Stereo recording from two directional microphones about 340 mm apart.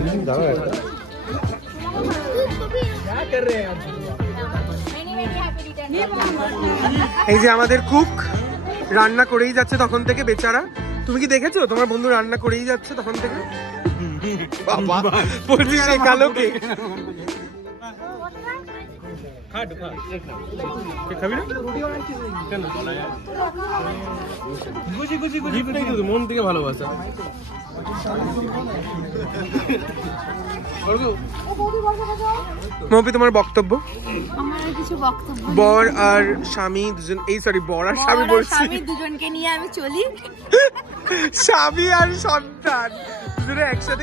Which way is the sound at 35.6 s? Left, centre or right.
Centre.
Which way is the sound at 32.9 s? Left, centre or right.
Centre.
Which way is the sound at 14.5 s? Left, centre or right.
Centre.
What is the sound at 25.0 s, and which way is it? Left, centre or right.
Speech, centre.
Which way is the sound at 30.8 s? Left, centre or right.
Left.